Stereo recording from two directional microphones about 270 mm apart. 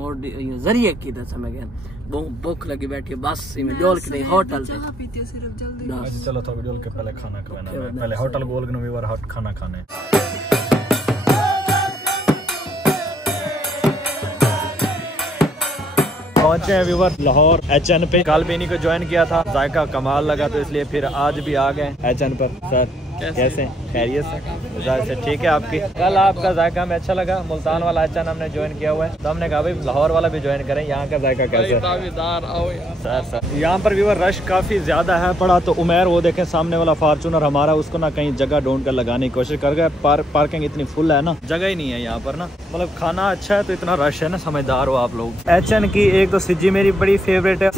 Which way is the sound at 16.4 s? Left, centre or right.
Centre.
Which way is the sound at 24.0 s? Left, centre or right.
Centre.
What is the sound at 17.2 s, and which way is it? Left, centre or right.
Speech, left.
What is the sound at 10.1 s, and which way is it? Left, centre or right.
Music, centre.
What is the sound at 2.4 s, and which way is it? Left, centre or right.
Speech, centre.